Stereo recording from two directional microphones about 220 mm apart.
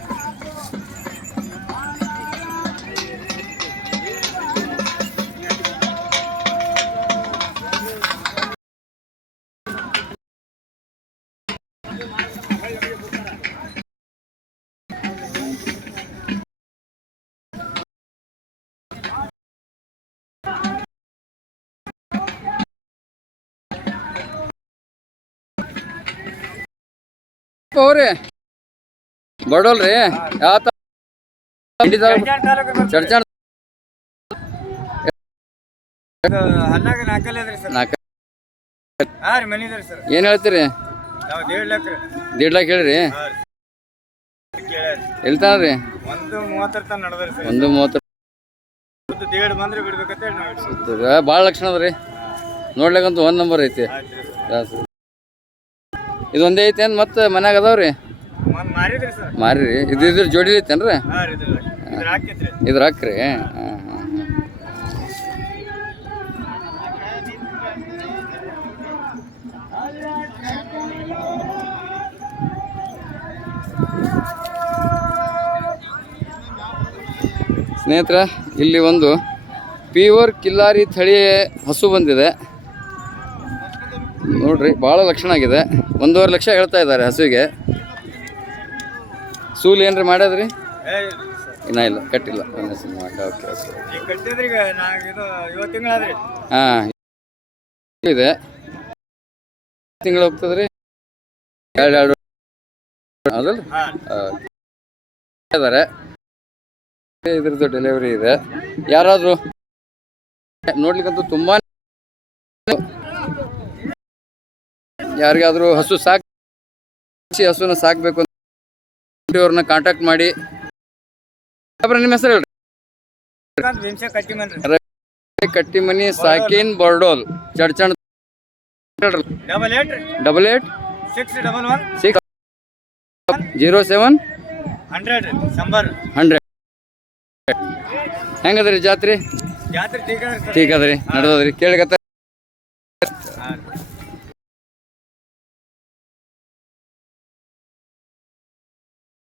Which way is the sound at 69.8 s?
40° right (ahead or behind).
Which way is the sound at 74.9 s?
15° left (ahead or behind).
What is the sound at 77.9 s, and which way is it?
Speech, 5° right (ahead or behind).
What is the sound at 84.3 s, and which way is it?
Speech, centre (ahead or behind).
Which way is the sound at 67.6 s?
35° right (ahead or behind).